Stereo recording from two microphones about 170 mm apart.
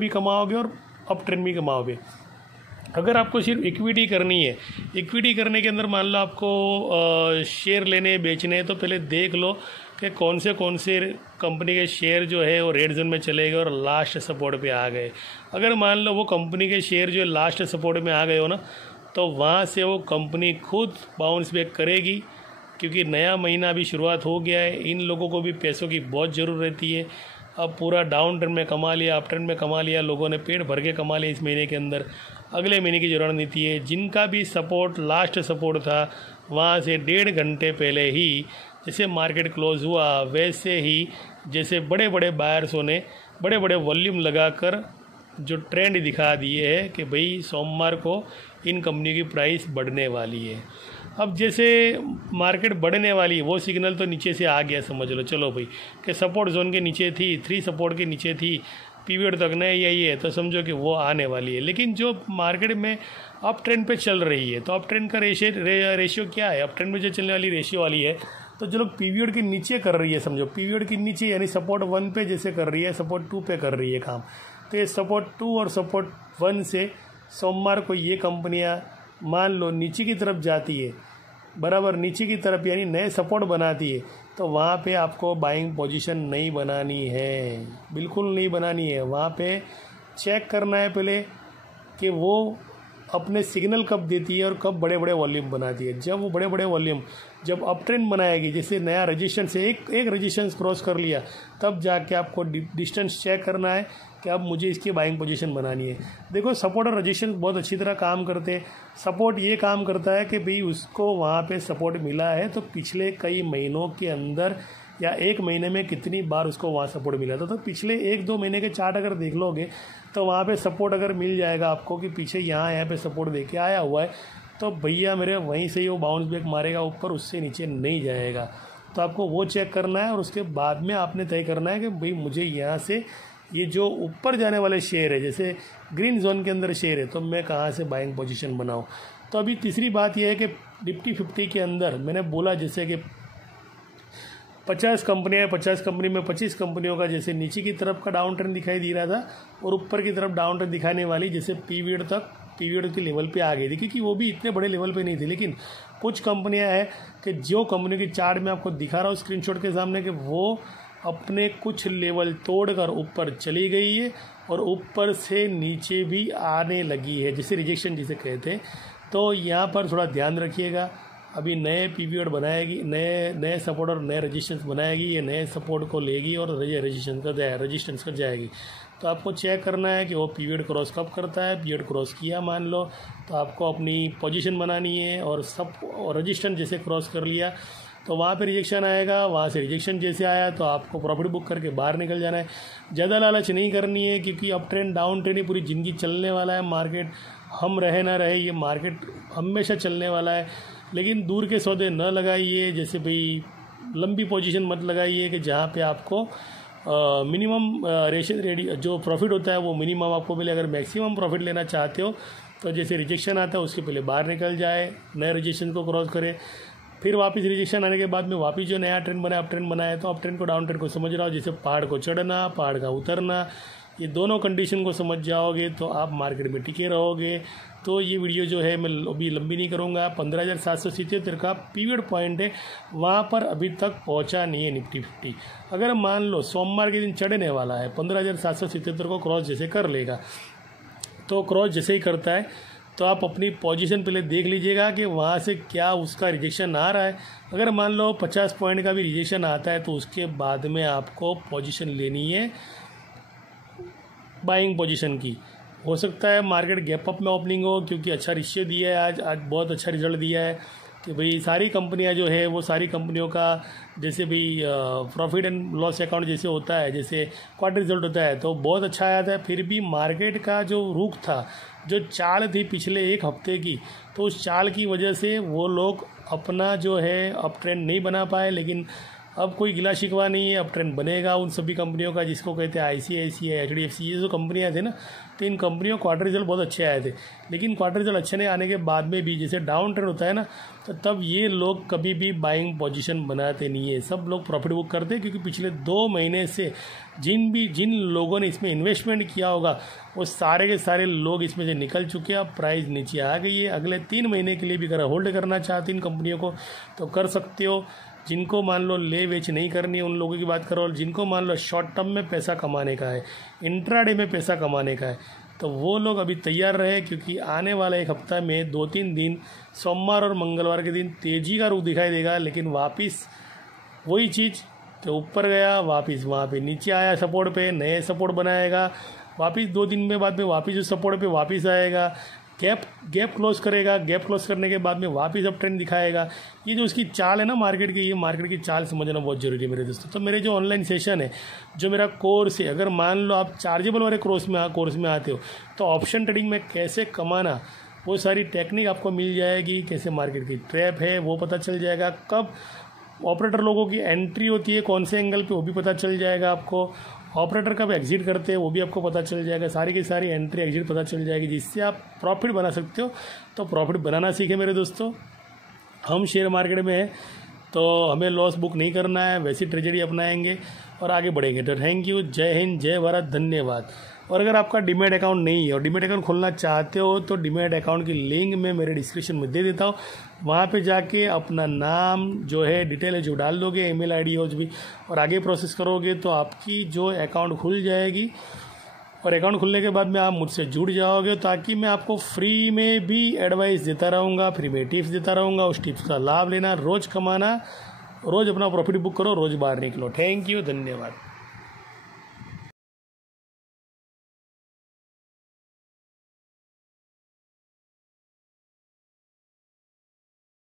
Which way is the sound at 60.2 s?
30° right (ahead or behind).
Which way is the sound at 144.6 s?
20° right (ahead or behind).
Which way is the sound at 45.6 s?
20° right (ahead or behind).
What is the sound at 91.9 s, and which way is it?
A man's voice, 20° right (ahead or behind).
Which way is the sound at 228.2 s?
30° right (ahead or behind).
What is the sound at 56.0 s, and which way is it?
A man's voice, 25° right (ahead or behind).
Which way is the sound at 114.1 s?
20° right (ahead or behind).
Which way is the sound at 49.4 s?
25° right (ahead or behind).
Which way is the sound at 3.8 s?
20° right (ahead or behind).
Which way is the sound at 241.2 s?
30° right (ahead or behind).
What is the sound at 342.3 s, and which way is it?
Speech, 30° right (ahead or behind).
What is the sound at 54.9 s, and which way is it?
Speech, 40° right (ahead or behind).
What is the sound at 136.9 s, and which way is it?
A man's voice, 20° right (ahead or behind).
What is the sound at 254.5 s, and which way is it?
Speech, 25° right (ahead or behind).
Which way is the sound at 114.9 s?
15° right (ahead or behind).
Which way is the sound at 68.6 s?
20° right (ahead or behind).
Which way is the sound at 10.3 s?
35° right (ahead or behind).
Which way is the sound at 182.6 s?
30° right (ahead or behind).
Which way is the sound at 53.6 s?
30° right (ahead or behind).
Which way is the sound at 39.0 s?
30° right (ahead or behind).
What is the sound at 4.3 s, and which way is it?
A man's voice, 5° right (ahead or behind).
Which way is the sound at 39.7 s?
10° right (ahead or behind).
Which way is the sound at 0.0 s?
10° right (ahead or behind).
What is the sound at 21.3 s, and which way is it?
Speech, 30° right (ahead or behind).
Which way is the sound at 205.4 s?
25° right (ahead or behind).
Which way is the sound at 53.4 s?
10° right (ahead or behind).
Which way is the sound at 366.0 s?
35° right (ahead or behind).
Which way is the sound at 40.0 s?
30° right (ahead or behind).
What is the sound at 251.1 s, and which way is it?
Speech, 30° right (ahead or behind).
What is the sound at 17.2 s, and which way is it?
A man's voice, 35° right (ahead or behind).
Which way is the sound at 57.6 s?
25° right (ahead or behind).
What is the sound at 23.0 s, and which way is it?
A man's voice, 25° right (ahead or behind).